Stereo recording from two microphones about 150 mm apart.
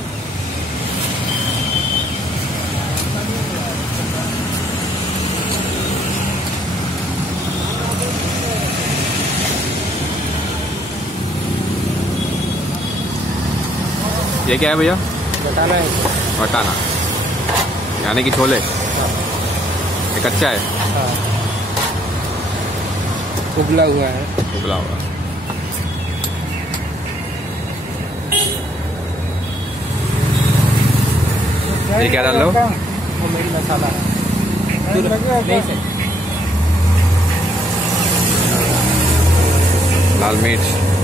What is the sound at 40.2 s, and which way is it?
Speech, 5° right (ahead or behind).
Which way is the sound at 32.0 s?
10° right (ahead or behind).